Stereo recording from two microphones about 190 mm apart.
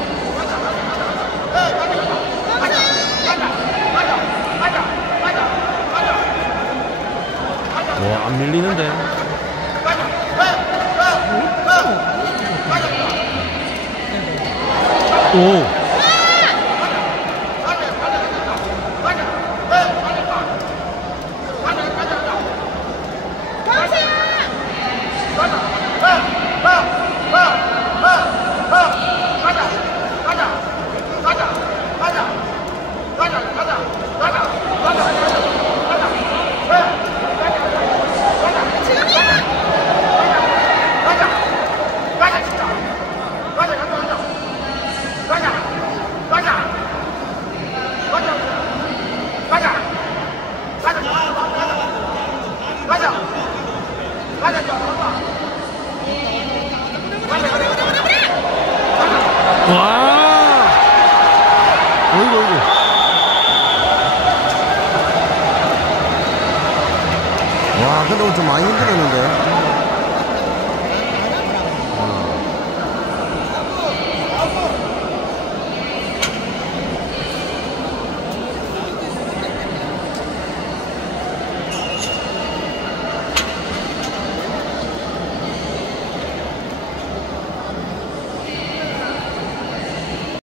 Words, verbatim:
와, 안 밀리는데. 오. 와! 어이구, 어이구. 와, 근데 오늘 좀 많이 힘들었는데. 어.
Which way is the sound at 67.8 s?
20° right (ahead or behind).